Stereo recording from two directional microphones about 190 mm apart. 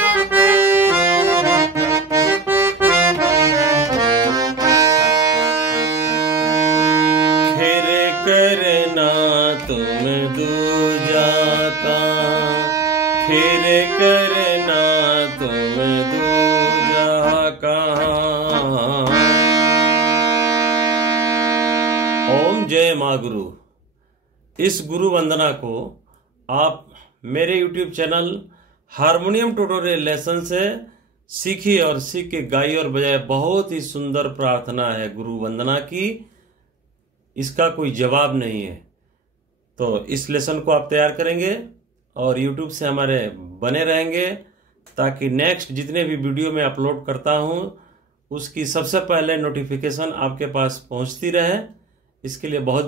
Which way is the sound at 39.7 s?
45° right (ahead or behind).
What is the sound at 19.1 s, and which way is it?
Music, 20° right (ahead or behind).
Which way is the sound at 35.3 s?
45° right (ahead or behind).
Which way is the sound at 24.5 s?
45° right (ahead or behind).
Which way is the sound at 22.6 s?
40° right (ahead or behind).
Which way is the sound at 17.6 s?
50° right (ahead or behind).